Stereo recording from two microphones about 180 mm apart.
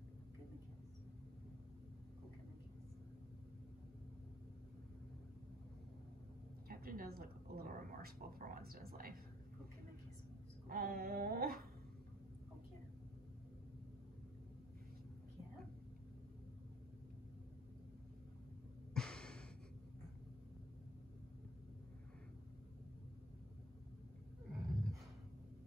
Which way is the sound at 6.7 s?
55° right (ahead or behind).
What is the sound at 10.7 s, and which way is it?
Speech, 55° right (ahead or behind).